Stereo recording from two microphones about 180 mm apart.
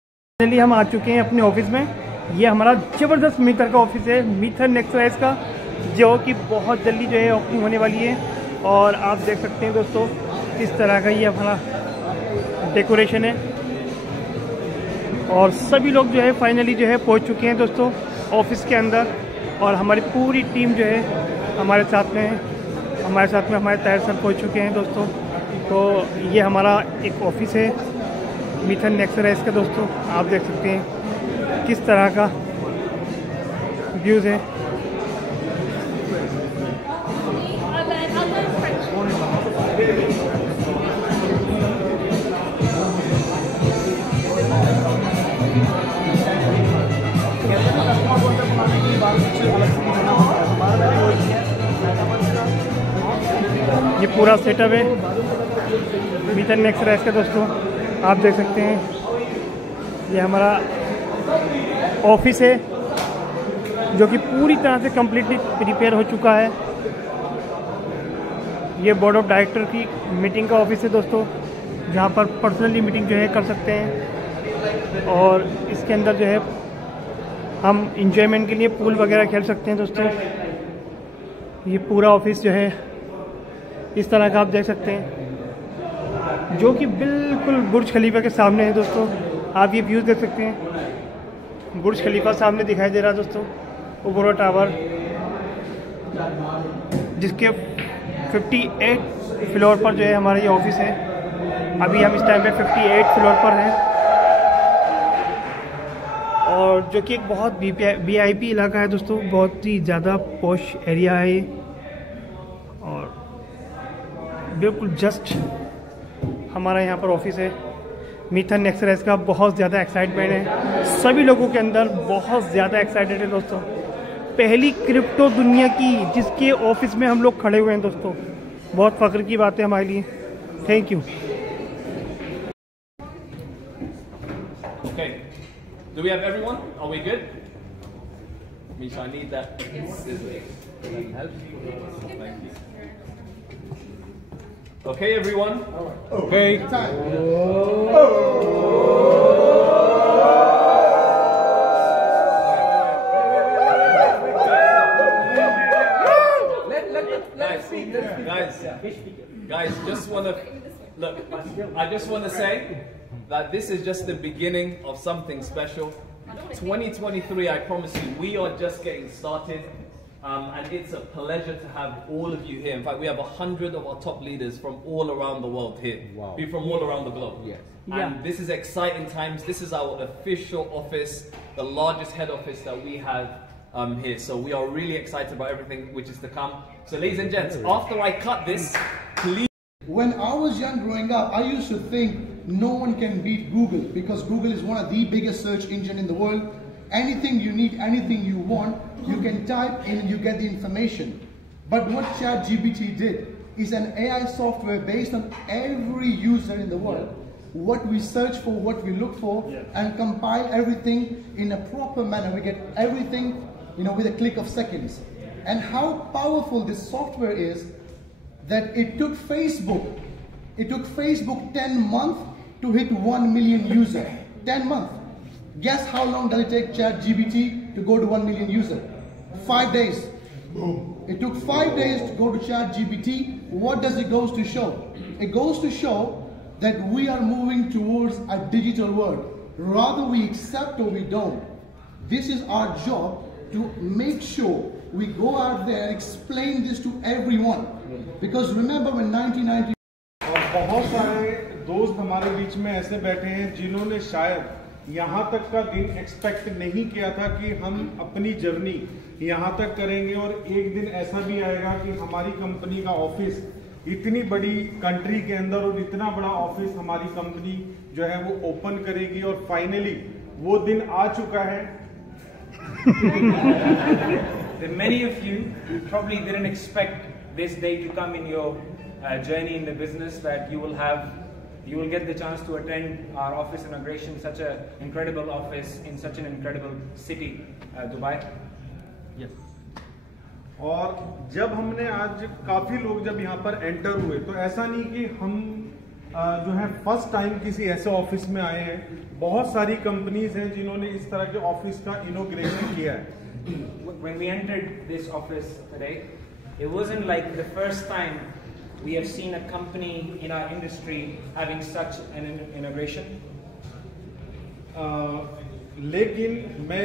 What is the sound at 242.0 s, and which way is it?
A man's voice, 30° right (ahead or behind).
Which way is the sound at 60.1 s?
5° right (ahead or behind).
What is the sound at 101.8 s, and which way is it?
A man's voice, centre (ahead or behind).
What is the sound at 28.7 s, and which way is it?
Speech, centre (ahead or behind).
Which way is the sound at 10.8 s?
10° left (ahead or behind).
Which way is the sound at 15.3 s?
10° right (ahead or behind).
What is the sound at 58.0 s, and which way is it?
A man's voice, 10° right (ahead or behind).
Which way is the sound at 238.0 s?
25° right (ahead or behind).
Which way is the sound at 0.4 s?
10° right (ahead or behind).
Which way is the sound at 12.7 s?
Centre (ahead or behind).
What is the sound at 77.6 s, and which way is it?
A man's voice, 10° right (ahead or behind).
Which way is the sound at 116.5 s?
Centre (ahead or behind).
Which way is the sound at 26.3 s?
Centre (ahead or behind).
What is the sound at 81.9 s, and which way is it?
A man's voice, 10° right (ahead or behind).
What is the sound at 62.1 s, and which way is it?
A man's voice, 15° right (ahead or behind).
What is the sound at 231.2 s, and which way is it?
A man's voice, 25° right (ahead or behind).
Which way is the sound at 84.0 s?
10° right (ahead or behind).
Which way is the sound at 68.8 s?
10° right (ahead or behind).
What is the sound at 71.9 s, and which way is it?
A man's voice, 15° right (ahead or behind).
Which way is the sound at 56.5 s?
Centre (ahead or behind).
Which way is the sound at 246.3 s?
30° right (ahead or behind).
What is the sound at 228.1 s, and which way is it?
A man's voice, 25° right (ahead or behind).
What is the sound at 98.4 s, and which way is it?
A man's voice, 5° left (ahead or behind).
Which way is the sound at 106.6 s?
5° left (ahead or behind).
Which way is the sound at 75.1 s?
10° right (ahead or behind).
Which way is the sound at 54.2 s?
5° left (ahead or behind).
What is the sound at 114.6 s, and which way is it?
A man's voice, centre (ahead or behind).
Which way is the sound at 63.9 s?
15° right (ahead or behind).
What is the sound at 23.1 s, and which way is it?
Speech, centre (ahead or behind).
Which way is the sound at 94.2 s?
10° left (ahead or behind).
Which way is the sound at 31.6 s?
Centre (ahead or behind).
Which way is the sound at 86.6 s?
Centre (ahead or behind).